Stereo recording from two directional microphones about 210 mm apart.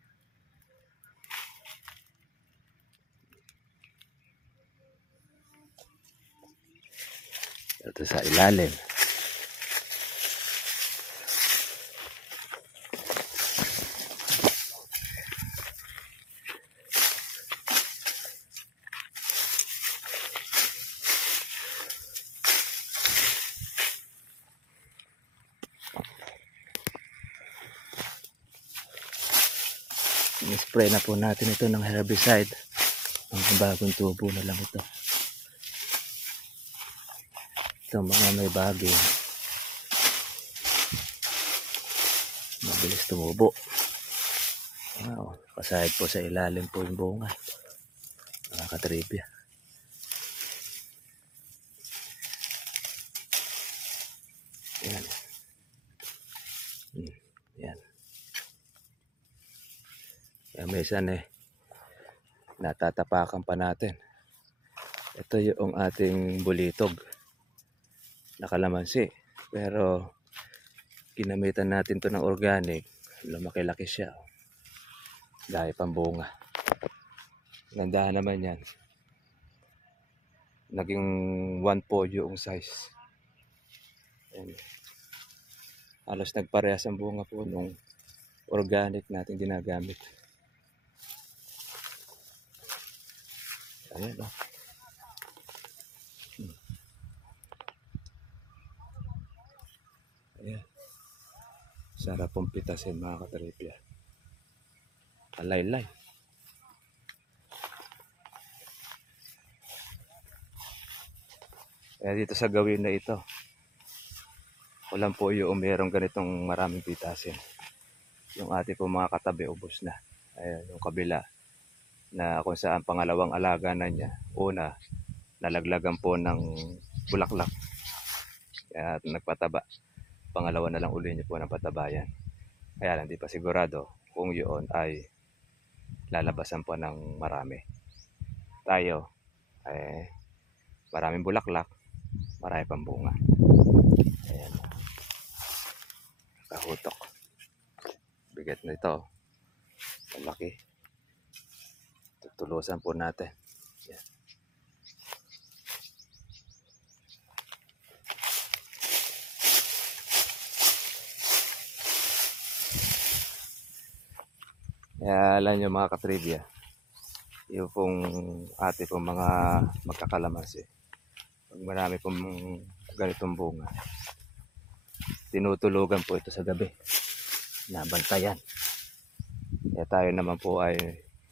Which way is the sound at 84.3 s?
15° right (ahead or behind).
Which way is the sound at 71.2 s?
Centre (ahead or behind).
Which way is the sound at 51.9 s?
40° right (ahead or behind).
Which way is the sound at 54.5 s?
45° right (ahead or behind).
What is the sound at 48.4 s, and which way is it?
Speech, 15° right (ahead or behind).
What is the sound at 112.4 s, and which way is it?
Speech, 5° left (ahead or behind).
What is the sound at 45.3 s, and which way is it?
Snake, centre (ahead or behind).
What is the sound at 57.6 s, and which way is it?
Speech, 15° right (ahead or behind).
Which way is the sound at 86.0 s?
25° right (ahead or behind).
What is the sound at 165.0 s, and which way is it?
Speech, 25° right (ahead or behind).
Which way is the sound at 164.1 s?
40° right (ahead or behind).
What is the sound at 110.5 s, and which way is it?
Pig, 20° right (ahead or behind).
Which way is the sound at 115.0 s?
10° left (ahead or behind).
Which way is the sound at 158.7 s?
35° right (ahead or behind).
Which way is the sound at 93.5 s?
15° right (ahead or behind).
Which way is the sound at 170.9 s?
15° right (ahead or behind).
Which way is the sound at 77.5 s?
20° right (ahead or behind).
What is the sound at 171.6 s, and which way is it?
Speech, centre (ahead or behind).